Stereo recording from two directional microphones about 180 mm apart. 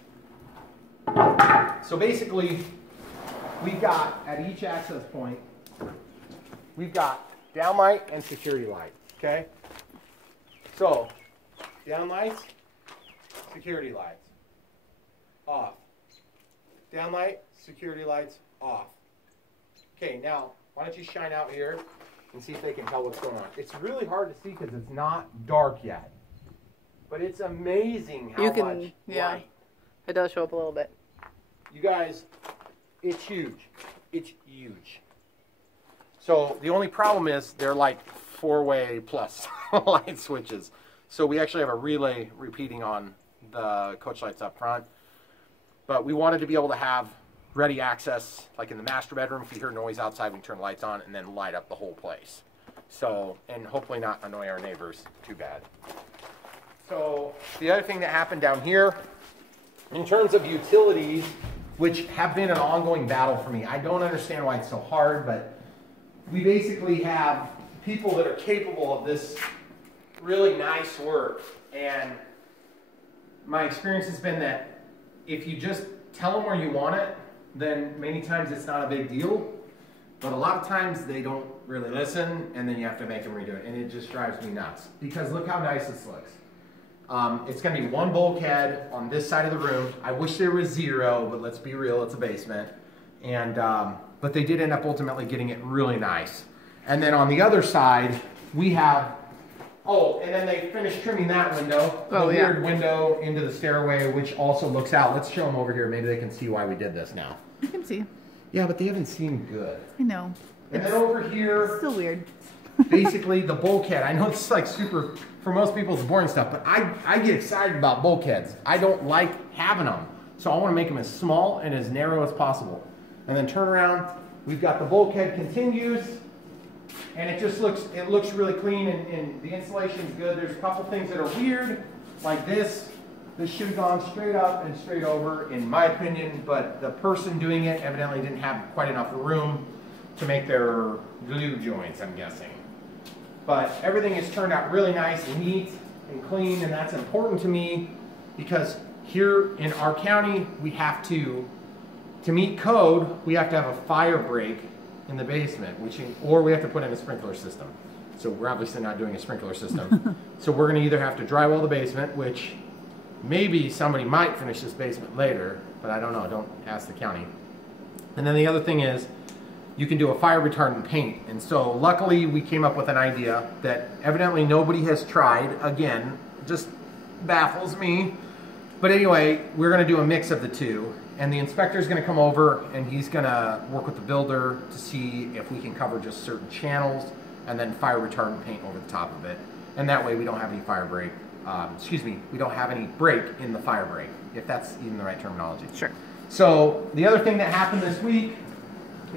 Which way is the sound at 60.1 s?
50° right (ahead or behind).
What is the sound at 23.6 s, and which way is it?
Speech, 55° right (ahead or behind).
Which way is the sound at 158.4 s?
5° right (ahead or behind).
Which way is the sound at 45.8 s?
10° left (ahead or behind).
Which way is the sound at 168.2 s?
Centre (ahead or behind).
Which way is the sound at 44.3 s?
10° left (ahead or behind).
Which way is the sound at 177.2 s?
5° left (ahead or behind).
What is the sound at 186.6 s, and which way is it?
Speech, centre (ahead or behind).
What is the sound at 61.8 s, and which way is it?
Speech, 10° right (ahead or behind).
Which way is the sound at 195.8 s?
5° left (ahead or behind).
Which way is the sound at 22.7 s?
35° right (ahead or behind).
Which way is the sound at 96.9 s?
15° left (ahead or behind).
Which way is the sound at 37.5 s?
5° left (ahead or behind).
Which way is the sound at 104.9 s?
55° right (ahead or behind).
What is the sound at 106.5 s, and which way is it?
Speech, 50° right (ahead or behind).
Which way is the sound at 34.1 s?
45° right (ahead or behind).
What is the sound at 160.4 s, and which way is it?
Speech, centre (ahead or behind).